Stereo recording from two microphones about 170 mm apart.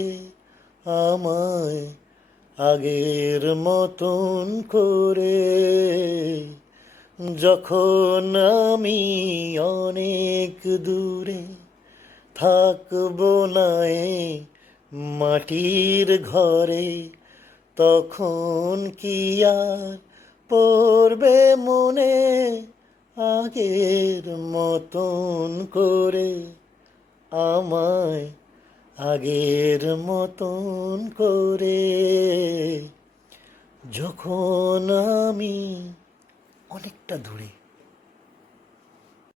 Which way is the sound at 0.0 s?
15° right (ahead or behind).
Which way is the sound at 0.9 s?
15° right (ahead or behind).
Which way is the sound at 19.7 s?
15° right (ahead or behind).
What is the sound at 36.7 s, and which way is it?
Speech, 15° right (ahead or behind).